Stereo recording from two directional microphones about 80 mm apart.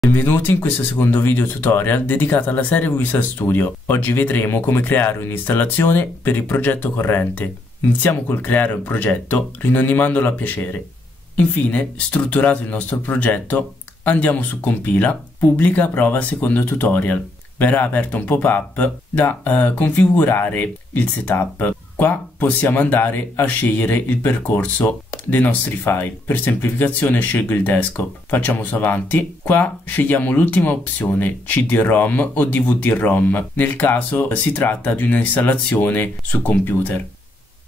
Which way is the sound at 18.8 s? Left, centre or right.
Left.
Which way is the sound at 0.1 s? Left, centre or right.
Left.